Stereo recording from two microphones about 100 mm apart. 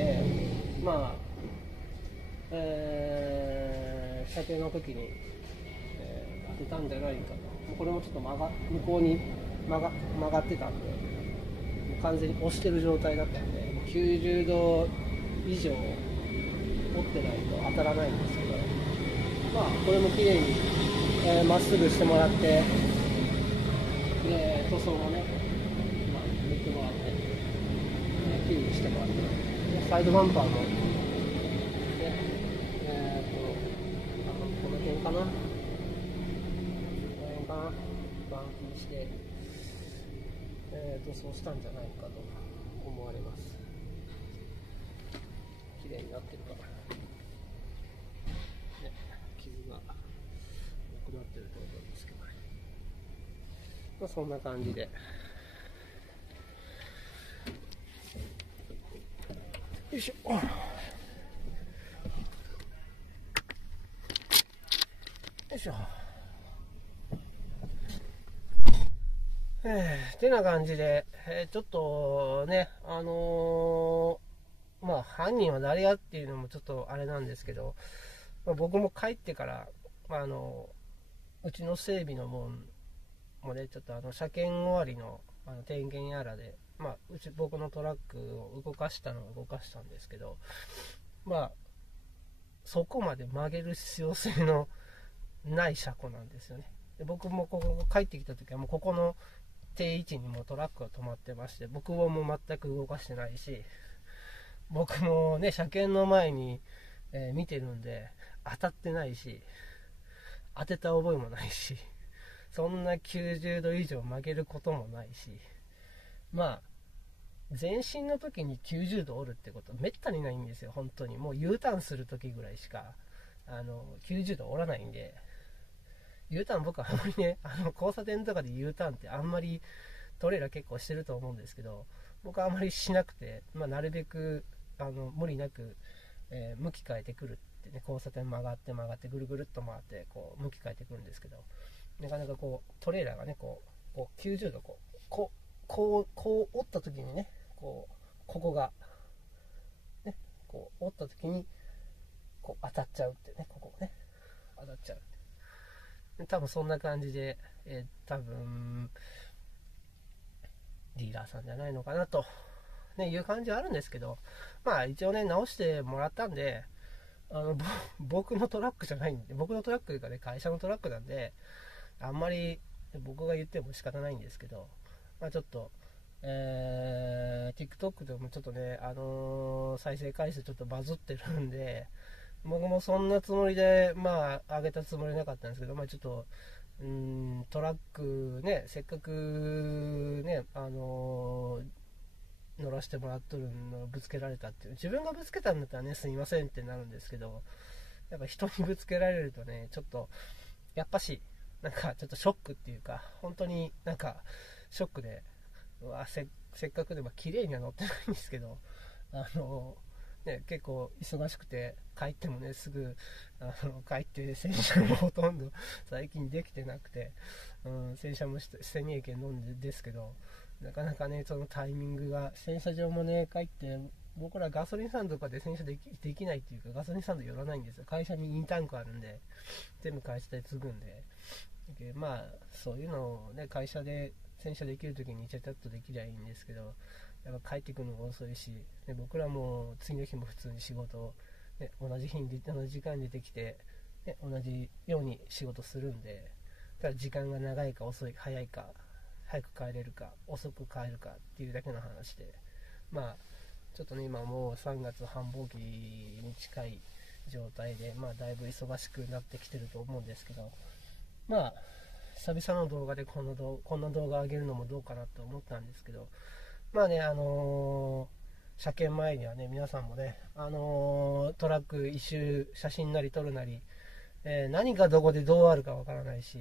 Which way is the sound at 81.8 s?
5° right (ahead or behind).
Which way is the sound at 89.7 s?
5° right (ahead or behind).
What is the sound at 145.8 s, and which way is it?
Speech, 20° left (ahead or behind).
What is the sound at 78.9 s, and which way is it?
Speech, 5° right (ahead or behind).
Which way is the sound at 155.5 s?
5° left (ahead or behind).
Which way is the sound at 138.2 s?
5° left (ahead or behind).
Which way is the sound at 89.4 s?
20° right (ahead or behind).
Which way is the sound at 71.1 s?
Centre (ahead or behind).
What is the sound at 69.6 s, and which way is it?
Speech, centre (ahead or behind).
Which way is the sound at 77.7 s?
15° right (ahead or behind).